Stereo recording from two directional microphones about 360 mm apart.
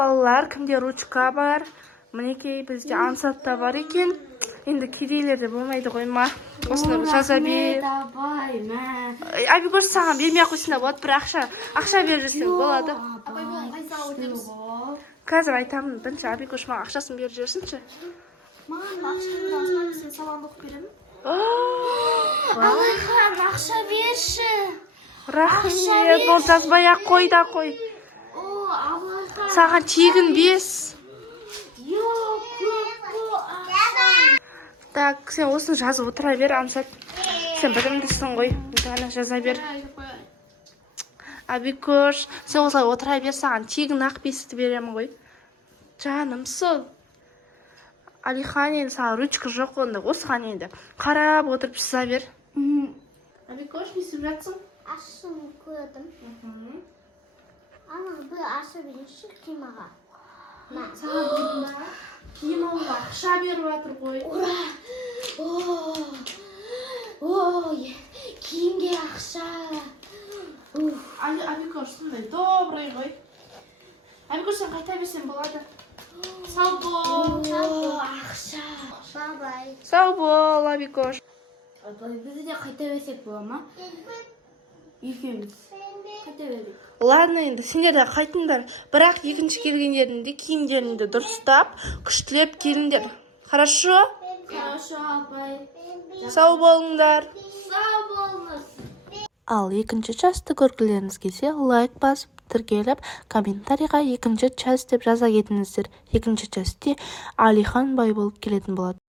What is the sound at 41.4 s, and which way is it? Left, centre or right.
A woman's voice, centre.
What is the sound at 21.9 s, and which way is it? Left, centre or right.
A child's voice, right.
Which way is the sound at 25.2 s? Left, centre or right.
Centre.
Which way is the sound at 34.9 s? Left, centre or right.
Centre.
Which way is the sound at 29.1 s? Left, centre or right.
Centre.